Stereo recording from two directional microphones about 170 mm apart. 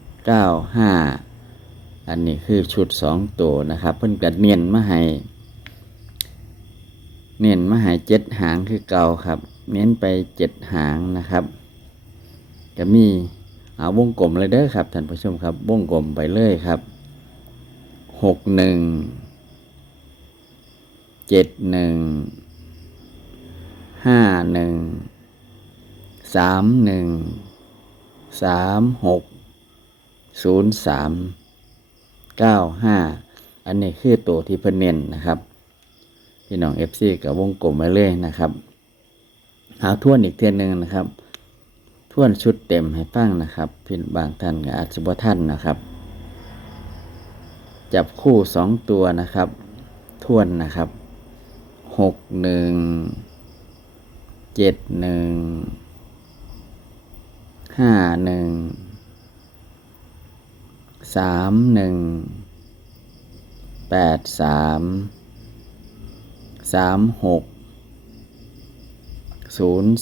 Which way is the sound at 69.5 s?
20° right (ahead or behind).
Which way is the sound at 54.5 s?
20° right (ahead or behind).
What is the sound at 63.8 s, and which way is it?
Speech, 20° right (ahead or behind).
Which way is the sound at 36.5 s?
20° right (ahead or behind).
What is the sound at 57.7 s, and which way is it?
Speech, 20° right (ahead or behind).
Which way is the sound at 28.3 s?
20° right (ahead or behind).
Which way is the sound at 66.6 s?
20° right (ahead or behind).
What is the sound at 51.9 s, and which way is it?
Speech, 15° right (ahead or behind).